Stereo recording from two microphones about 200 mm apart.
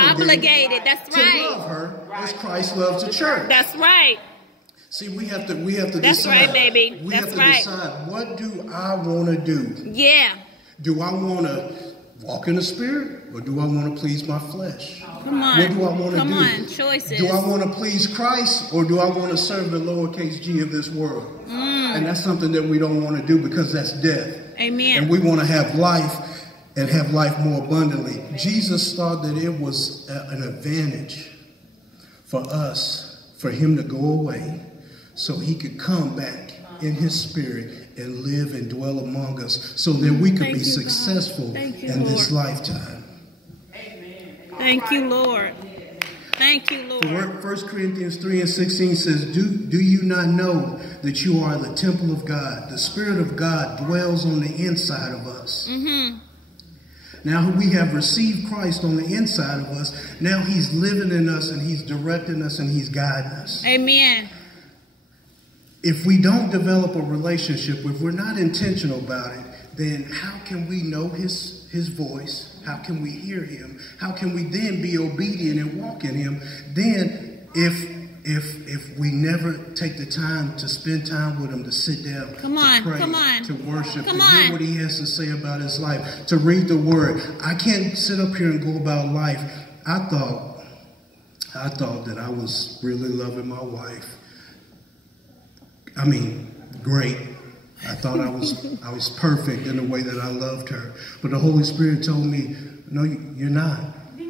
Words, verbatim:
Obligated. That's right. To love her as Christ loves the church. That's right. See, we have to we have to That's decide. That's right, baby. We That's have to right. decide, what do I want to do? Yeah. Do I want to walk in the Spirit, or do I want to please my flesh? Come on. What do I want to Come do? Come on, choices. Do I want to please Christ, or do I want to serve the lowercase g of this world? Mm. And that's something that we don't want to do, because that's death. Amen. And we want to have life and have life more abundantly. Jesus thought that it was an advantage for us, for him to go away, so he could come back in his Spirit and live and dwell among us, so that we could Thank be you, successful you, in Lord. this lifetime. Thank you, Lord. Thank you, Lord. First Corinthians three and sixteen says, do, do you not know that you are the temple of God? The Spirit of God dwells on the inside of us. Mm-hmm. Now we have received Christ on the inside of us. Now he's living in us, and he's directing us, and he's guiding us. Amen. If we don't develop a relationship, if we're not intentional about it, then how can we know his, his voice? How can we hear him? How can we then be obedient and walk in him? Then if if if we never take the time to spend time with him, to sit down, come on, to pray, come on. to worship, come to on. hear what he has to say about his life, to read the word. I can't sit up here and go about life. I thought, I thought that I was really loving my wife. I mean, great. I thought I was I was perfect in the way that I loved her. But the Holy Spirit told me, no, you're not.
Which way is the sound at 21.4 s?
55° left (ahead or behind).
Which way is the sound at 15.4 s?
50° left (ahead or behind).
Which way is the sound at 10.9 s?
Centre (ahead or behind).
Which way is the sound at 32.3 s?
Centre (ahead or behind).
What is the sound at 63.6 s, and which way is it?
Speech, 50° left (ahead or behind).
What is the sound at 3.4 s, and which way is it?
A woman's voice, 40° left (ahead or behind).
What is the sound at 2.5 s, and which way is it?
A man's voice, 5° right (ahead or behind).